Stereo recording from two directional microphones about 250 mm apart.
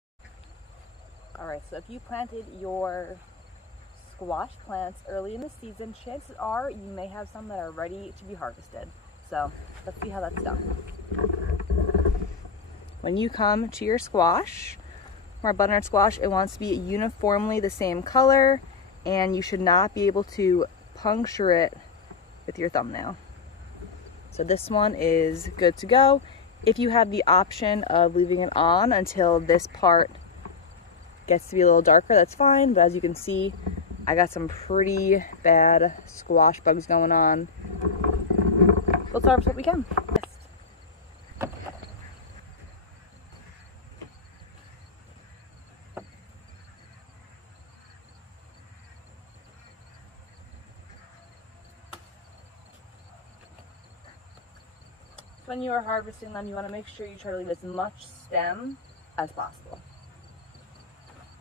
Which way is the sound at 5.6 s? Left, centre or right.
Left.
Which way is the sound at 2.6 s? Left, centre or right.
Centre.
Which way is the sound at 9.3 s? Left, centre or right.
Centre.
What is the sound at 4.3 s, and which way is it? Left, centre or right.
Speech, centre.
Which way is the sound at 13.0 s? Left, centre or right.
Centre.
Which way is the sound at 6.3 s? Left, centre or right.
Centre.